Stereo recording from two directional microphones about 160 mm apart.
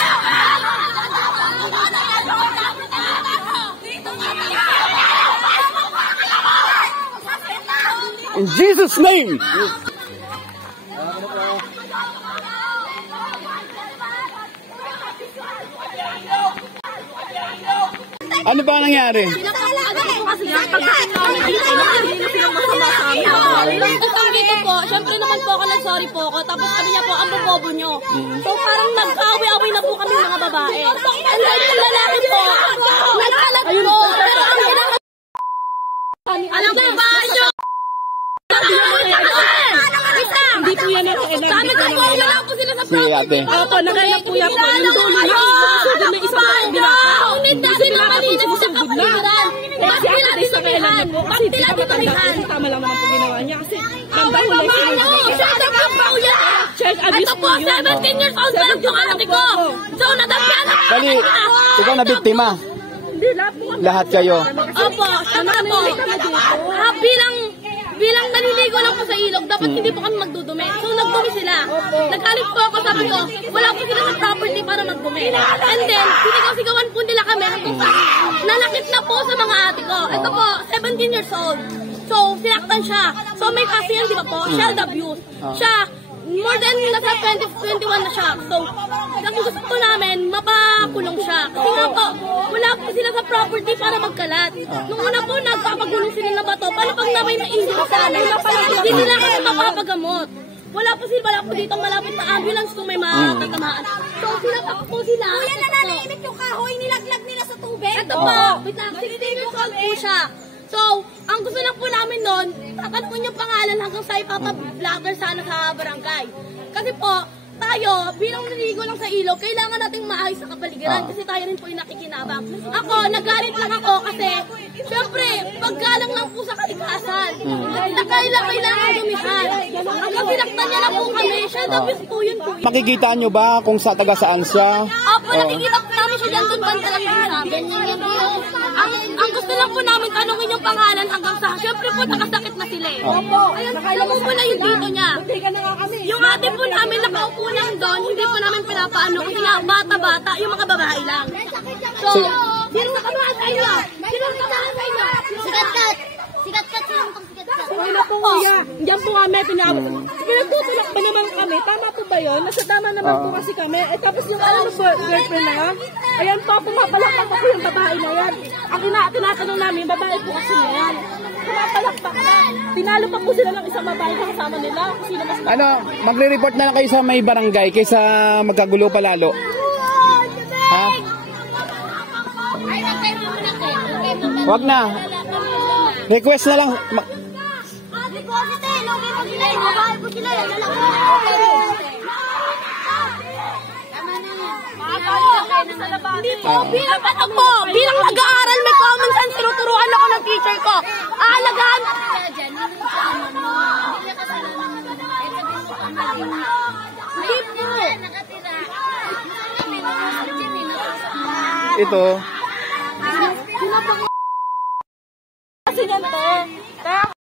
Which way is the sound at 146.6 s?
5° right (ahead or behind).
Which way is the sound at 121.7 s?
Centre (ahead or behind).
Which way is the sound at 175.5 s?
60° right (ahead or behind).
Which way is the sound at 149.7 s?
5° right (ahead or behind).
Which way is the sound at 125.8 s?
Centre (ahead or behind).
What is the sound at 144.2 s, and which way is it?
Speech, centre (ahead or behind).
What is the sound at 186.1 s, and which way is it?
Speech, 40° right (ahead or behind).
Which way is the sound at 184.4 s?
25° right (ahead or behind).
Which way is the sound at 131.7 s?
30° right (ahead or behind).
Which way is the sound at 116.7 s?
Centre (ahead or behind).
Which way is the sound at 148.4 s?
Centre (ahead or behind).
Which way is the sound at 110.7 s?
Centre (ahead or behind).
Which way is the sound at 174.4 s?
30° right (ahead or behind).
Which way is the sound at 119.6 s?
20° right (ahead or behind).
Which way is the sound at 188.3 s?
10° right (ahead or behind).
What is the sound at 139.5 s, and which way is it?
Speech, 5° right (ahead or behind).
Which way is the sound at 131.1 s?
Centre (ahead or behind).